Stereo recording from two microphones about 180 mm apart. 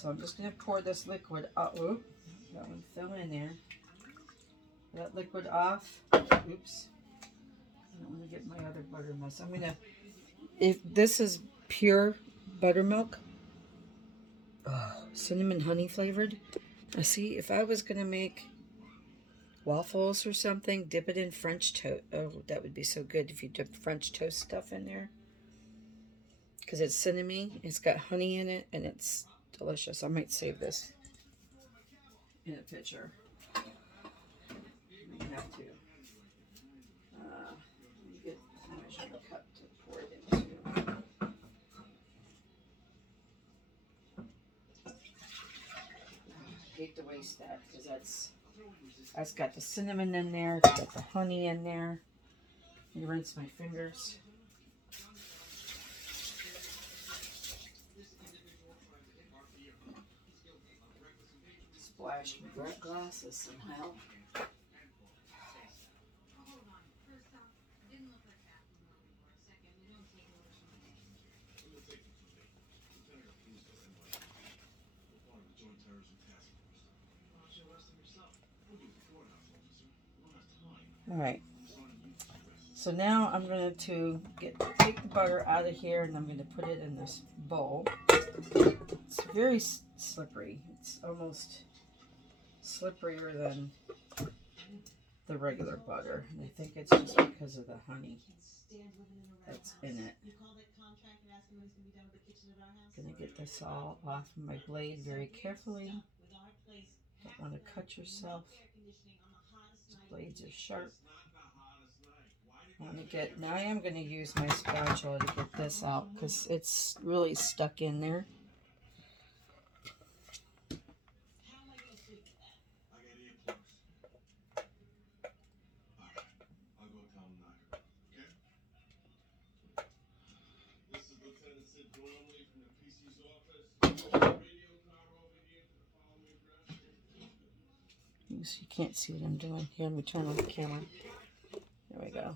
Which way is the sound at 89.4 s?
30° right (ahead or behind).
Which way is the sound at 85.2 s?
30° right (ahead or behind).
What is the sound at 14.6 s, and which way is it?
Speech, 25° right (ahead or behind).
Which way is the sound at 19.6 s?
45° right (ahead or behind).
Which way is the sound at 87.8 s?
Centre (ahead or behind).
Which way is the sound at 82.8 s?
35° right (ahead or behind).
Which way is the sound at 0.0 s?
30° right (ahead or behind).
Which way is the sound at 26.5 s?
40° right (ahead or behind).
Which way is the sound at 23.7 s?
45° right (ahead or behind).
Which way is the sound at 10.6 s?
35° right (ahead or behind).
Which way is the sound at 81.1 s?
20° right (ahead or behind).